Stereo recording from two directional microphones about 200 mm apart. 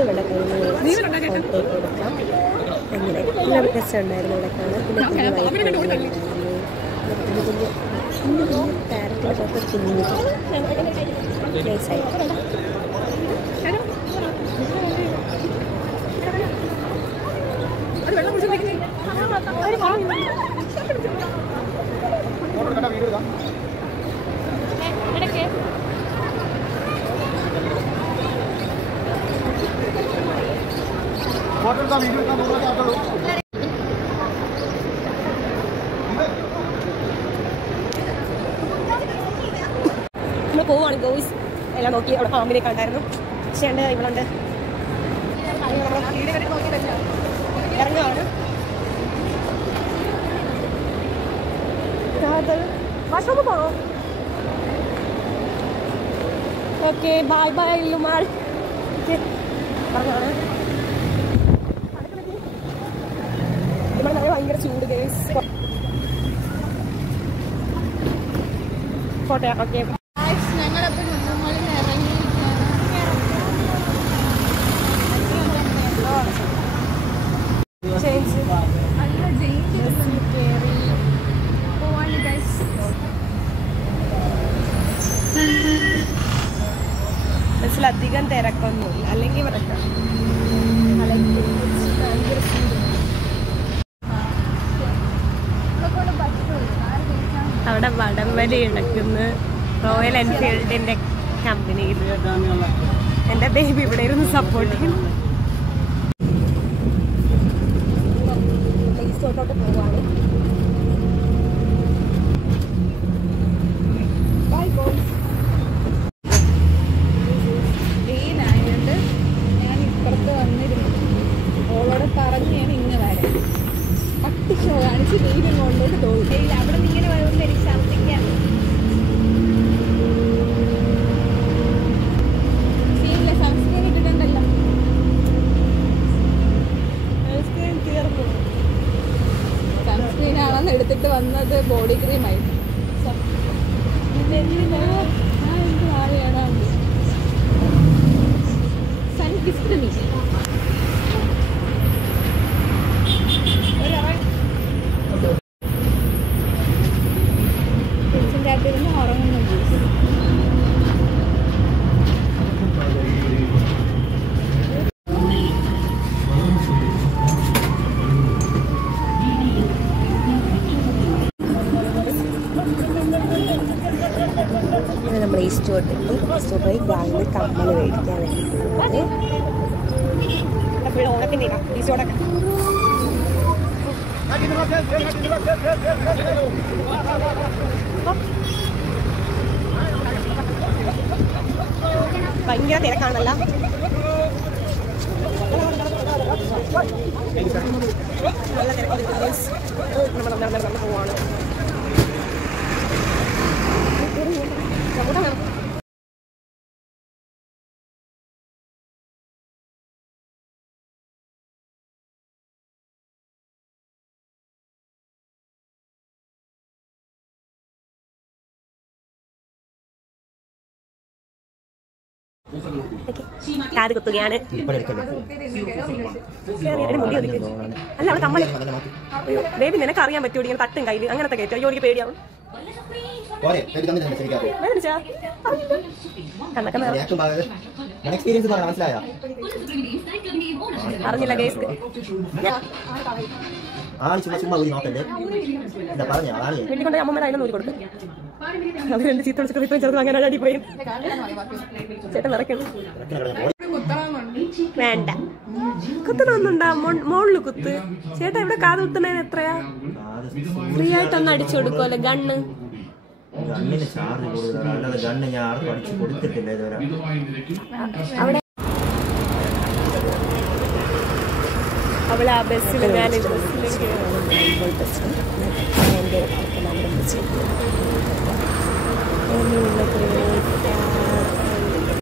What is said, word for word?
ഇവിടെ കയ്യിൽ ഫോട്ടോ കൊടുക്കാം. അങ്ങനെ നല്ല രസമുണ്ടായിരുന്നു ഇവിടെ കാണാൻ. പിന്നെ കുഞ്ഞു വൈഫുണ്ടായിരുന്നു, കുഞ്ഞു കുഞ്ഞു കുഞ്ഞു കുഞ്ഞു പാരറ്റിനെ പുറത്ത് കുഞ്ഞു നൈസായി. നമ്മൾ പോവാണ് ഗോയ്സ്. എല്ലാം നോക്കി അവിടെ പാമ്പിനെ കണ്ടായിരുന്നു. പക്ഷേ ഉണ്ട് ഇവളുണ്ട് ഇറങ്ങുകയാണ്. വാഷ്റൂമിൽ പോണോ? Okay bye bye ലുമാൾ. പറഞ്ഞാണ് ഇവിടെ നല്ല ഭയങ്കര ചൂട് ഗേസ്. കോട്ടയം ഓക്കെ. ബസ്സിലധികം തിരക്കൊന്നുമില്ല, അല്ലെങ്കിൽ ഇവരൊക്കെ അവിടെ വടംവലി നടക്കുന്ന റോയൽ എൻഫീൽഡിന്റെ കമ്പനിയിൽ എന്റെ ബേബി ഇവിടെ ഇരുന്ന് സപ്പോർട്ട് ചെയ്യും. പ്ലേസോട്ടോട്ട് പോവാണ്. വെയിലായതുകൊണ്ട് ഞാൻ ഇപ്പുറത്ത് വന്നിരുന്നു. ഓളോട് പറഞ്ഞ് ഞാൻ ഇങ്ങ് വരാം. പട്ടി ഷോ കാണിച്ച് വെയിലും കൊണ്ടോട്ട് തോന്നി. അവിടെ നിന്ന് ഇങ്ങനെ വരുമ്പോൾ എനിക്ക് ഛർദ്ദിക്കാൻ സീനില്ല. സൺസ്ക്രീൻ ഇട്ടിട്ടുണ്ടല്ലോ. സൺസ്ക്രീൻ തീർന്നു. സൺസ്ക്രീൻ ആണെന്ന് എടുത്തിട്ട് വന്നത് ബോഡി ക്രീമായി. സൺ ഗിഫ്റ്റ് മീ നമ്മൾ ഈ സ്റ്റോട്ടിട്ട് സ്റ്റോർ പോയി ബാങ്കിന് കമ്മൽ മേടിക്കാൻ വേണ്ടി ഓണത്തിന് ഈ സ്റ്റോട്ടൊക്കെ ഭയങ്കര തിരക്കാണല്ലോ. നല്ല തിരക്ക്. നമ്മൾ നടന്നു പോവാണ്. കാത് കുത്തുകയാണ്. അല്ല അവിടെ കമ്മൽ ബേബി നിനക്ക് അറിയാൻ പറ്റൂടി. ഇങ്ങനെ തട്ടും കയ്യിൽ അങ്ങനത്തെ കയറ്റം. അയ്യോ എനിക്ക് പേടിയാവും. അറിഞ്ഞില്ല ഗേസ്. വീട്ടിൽ അമ്മമ്മയുടെ അതിനെ നൂരി കൊടുത്തു. അവർ രണ്ട് ചീത്ത വിളിച്ചിട്ട് ഇപ്പം ചെറുത് അങ്ങനെ അടി പോയി. ചേട്ടൻ നിറയ്ക്കണം. വേണ്ട കുത്തണമെന്നുണ്ടാ. മോളില് കുത്ത്. ചേട്ടാ ഇവിടെ കാത് കുത്തുന്നതിന് എത്രയാ? ഫ്രീ ആയിട്ടൊന്ന് അടിച്ചു കൊടുക്കുമല്ലോ ഗണ്ണ്. അവളെ ആ ബസ്സിൽ ഞാൻ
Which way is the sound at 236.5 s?
5° right (ahead or behind).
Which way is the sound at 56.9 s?
25° left (ahead or behind).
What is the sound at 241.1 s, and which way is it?
Speech, centre (ahead or behind).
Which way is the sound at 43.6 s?
15° left (ahead or behind).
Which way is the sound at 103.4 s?
15° left (ahead or behind).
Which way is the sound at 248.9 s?
15° right (ahead or behind).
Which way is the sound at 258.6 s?
10° left (ahead or behind).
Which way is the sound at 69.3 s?
10° left (ahead or behind).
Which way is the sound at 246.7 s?
10° right (ahead or behind).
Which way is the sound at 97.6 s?
5° left (ahead or behind).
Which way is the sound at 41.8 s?
10° left (ahead or behind).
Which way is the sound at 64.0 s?
15° left (ahead or behind).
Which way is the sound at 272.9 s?
5° left (ahead or behind).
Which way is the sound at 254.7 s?
5° left (ahead or behind).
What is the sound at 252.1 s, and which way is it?
Speech, 15° right (ahead or behind).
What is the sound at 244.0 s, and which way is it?
Speech, 20° left (ahead or behind).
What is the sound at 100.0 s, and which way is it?
Speech, 5° left (ahead or behind).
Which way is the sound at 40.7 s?
25° left (ahead or behind).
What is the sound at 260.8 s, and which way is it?
A woman's voice, 20° left (ahead or behind).